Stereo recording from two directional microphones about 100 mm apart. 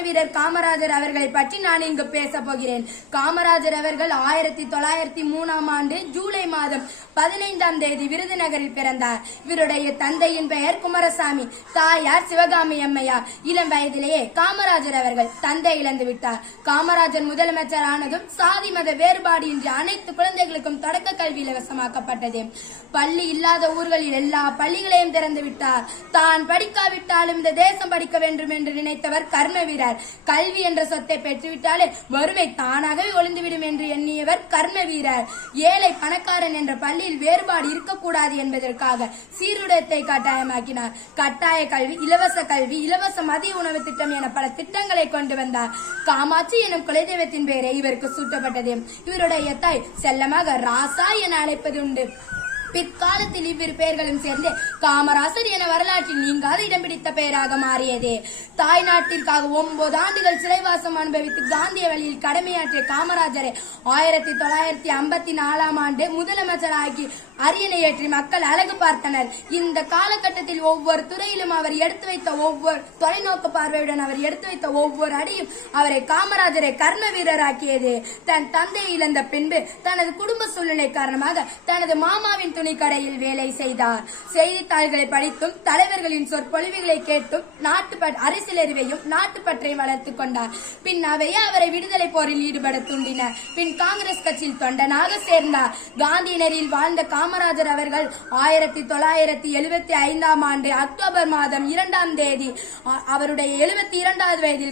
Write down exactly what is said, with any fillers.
வீரர் காமராஜர் அவர்களை பற்றி நான் இங்கு பேச போகிறேன். காமராஜர் அவர்கள் ஆயிரத்தி தொள்ளாயிரத்தி மூணாம் ஆண்டு ஜூலை மாதம் பதினைந்தாம் தேதி விருதுநகரில் பிறந்தார். இவருடைய தந்தையின் பெயர் குமாரசாமி, தாயார் சிவகாமி அம்மையார். இளம் வயதிலேயே காமராஜர் அவர்கள் தந்தை இழந்து விட்டார். காமராஜர் முதலமைச்சர் ஆனதும் சாதி மத வேறுபாடு இன்றி அனைத்து குழந்தைகளுக்கும் தொடக்க கல்வி இலவசமாக்கப்பட்டது. பள்ளி இல்லாத ஊர்களில் எல்லா பள்ளிகளையும் திறந்து விட்டார். தான் படிக்காவிட்டாலும் இந்த தேசம் படிக்க வேண்டும் என்று நினைத்தவர் கர்ம வீரர். கல்வி என்ற சொத்தை பெற்றுவிட்டாலே வறுமை தானாகவே ஒளிந்துவிடும் என்று எண்ணியவர் கர்ம வீரர். ஏழை பணக்காரன் என்ற பள்ளியில் வேறுபாடு இருக்கக்கூடாது என்பதற்காக சீருடத்தை கட்டாயமாக்கினார். கட்டாய கல்வி, இலவச கல்வி, இலவச மதிய உணவு திட்டம் என பல திட்டங்களை கொண்டு வந்தார். காமாட்சி எனும் குலதெய்வத்தின் பெயரை இவருக்கு சூட்டப்பட்டது. இவருடைய தாய் செல்லமாக ராசா என அழைப்பது உண்டு. பிற்காலத்தில் இவ்விரு பெயர்களும் சேர்ந்து காமராசர் என வரலாற்றில் நீங்காத இடம் பிடித்த பெயராக மாறியது. தாய் நாட்டிற்காக ஒன்பது ஆண்டுகள் சிறைவாசம் அனுபவித்து காந்திய வழியில் கடமையாற்றிய காமராஜரை ஆயிரத்தி தொள்ளாயிரத்தி ஐம்பத்தி நாலாம் ஆண்டு முதலமைச்சராகி அரியணை ஏற்றி மக்கள் அழகு பார்த்தனர். இந்த காலகட்டத்தில் ஒவ்வொரு துறையிலும் அவர் எடுத்து வைத்த ஒவ்வொரு தொலைநோக்கு பார்வையுடன் அவர் எடுத்து வைத்த ஒவ்வொரு அடியும் அவரை காமராஜரை கர்ம வீரராக்கியது. தன் தந்தையை இழந்த பின்பு தனது குடும்ப சூழ்நிலை காரணமாக தனது மாமாவின் துணி கடையில் வேலை செய்தார். செய்தித்தாள்களை படித்தும் தலைவர்களின் சொற்பொழிவுகளை கேட்டும் நாட்டு அரசியலறிவையும் நாட்டுப்பற்றை வளர்த்துக் கொண்டார். பின் அவையே அவரை விடுதலை போரில் ஈடுபட தூண்டின. பின் காங்கிரஸ் கட்சியில் தொண்டனாக சேர்ந்தார். காந்தியினரில் வாழ்ந்த காமராஜர் அவர்கள் ஆயிரத்தி தொள்ளாயிரத்தி எழுபத்தி ஐந்தாம் ஆண்டு அக்டோபர் மாதம் இரண்டாம் தேதி அவருடைய எழுபத்தி இரண்டாவது வயதில்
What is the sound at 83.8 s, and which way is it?
A woman's voice, 35° right (ahead or behind).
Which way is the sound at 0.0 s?
35° right (ahead or behind).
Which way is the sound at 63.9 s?
40° right (ahead or behind).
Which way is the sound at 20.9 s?
45° right (ahead or behind).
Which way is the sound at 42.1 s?
35° right (ahead or behind).